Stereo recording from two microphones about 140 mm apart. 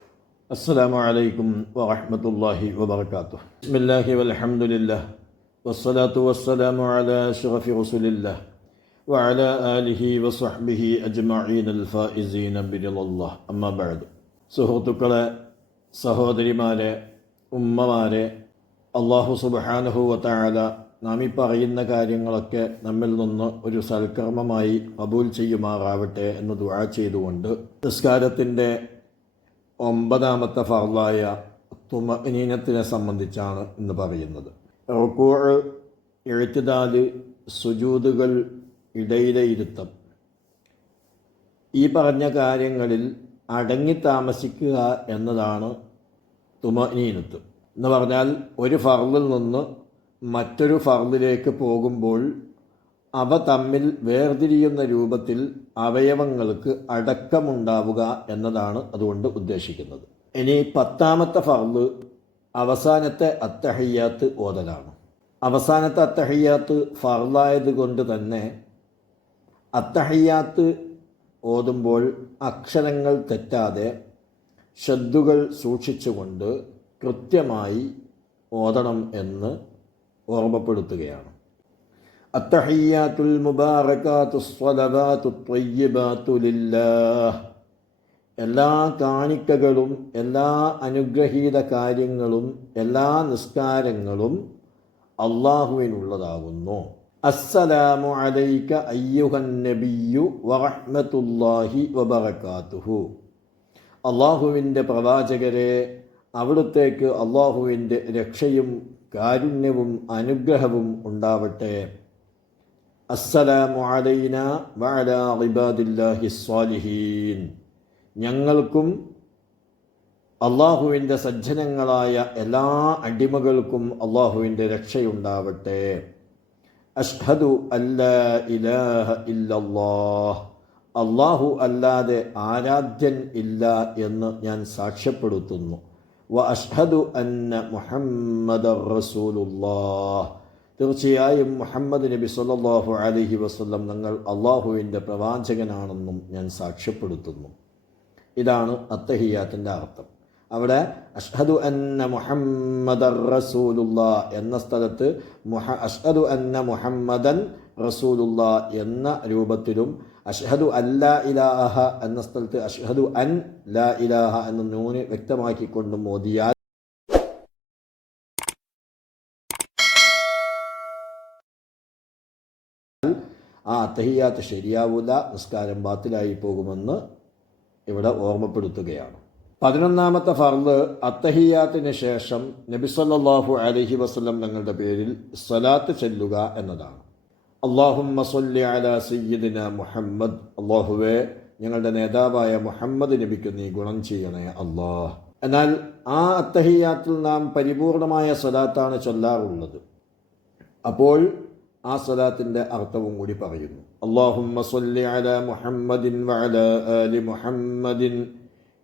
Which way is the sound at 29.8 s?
30° left (ahead or behind).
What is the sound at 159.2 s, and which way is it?
Mantra, 30° left (ahead or behind).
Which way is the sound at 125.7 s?
35° left (ahead or behind).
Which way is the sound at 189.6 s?
35° left (ahead or behind).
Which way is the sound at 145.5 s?
30° left (ahead or behind).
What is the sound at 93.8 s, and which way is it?
Speech, 45° left (ahead or behind).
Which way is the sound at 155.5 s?
35° left (ahead or behind).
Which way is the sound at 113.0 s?
30° left (ahead or behind).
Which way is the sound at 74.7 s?
30° left (ahead or behind).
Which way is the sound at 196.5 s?
55° left (ahead or behind).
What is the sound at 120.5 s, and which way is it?
A man's voice, 45° left (ahead or behind).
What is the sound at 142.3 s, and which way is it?
A man's voice, 35° left (ahead or behind).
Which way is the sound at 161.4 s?
30° left (ahead or behind).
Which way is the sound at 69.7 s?
35° left (ahead or behind).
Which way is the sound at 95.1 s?
30° left (ahead or behind).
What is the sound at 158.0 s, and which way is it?
A man's voice, 35° left (ahead or behind).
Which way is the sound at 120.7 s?
35° left (ahead or behind).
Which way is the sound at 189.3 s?
50° left (ahead or behind).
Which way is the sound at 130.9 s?
30° left (ahead or behind).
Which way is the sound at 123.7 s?
25° left (ahead or behind).